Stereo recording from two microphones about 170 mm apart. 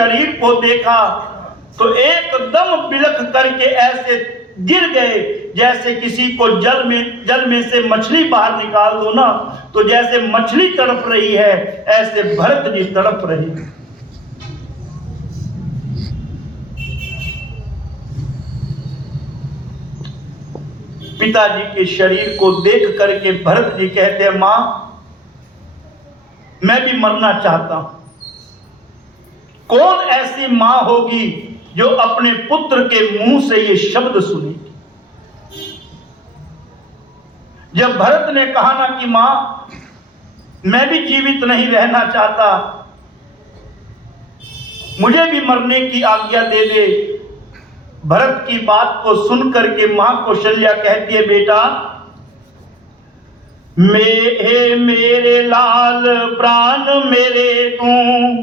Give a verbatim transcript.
शरीर को देखा तो एकदम बिलख करके ऐसे गिर गए जैसे किसी को जल में जल में से मछली बाहर निकाल दो ना, तो जैसे मछली तड़प रही है ऐसे भरत जी तड़प रही। पिताजी के शरीर को देख करके भरत जी कहते हैं, मां मैं भी मरना चाहता हूं। कौन ऐसी मां होगी जो अपने पुत्र के मुंह से ये शब्द सुनेगी। जब भरत ने कहा ना कि मां मैं भी जीवित नहीं रहना चाहता, मुझे भी मरने की आज्ञा दे दे, भरत की बात को सुनकर के मां कौशल्या कहती है, बेटा मे हे मेरे लाल प्राण मेरे तू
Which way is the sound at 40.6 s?
25° right (ahead or behind).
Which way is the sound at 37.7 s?
25° right (ahead or behind).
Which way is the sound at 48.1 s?
25° right (ahead or behind).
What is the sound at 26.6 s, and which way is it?
A man's voice, 25° right (ahead or behind).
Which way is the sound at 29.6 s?
25° right (ahead or behind).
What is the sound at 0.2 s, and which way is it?
A man's voice, 25° right (ahead or behind).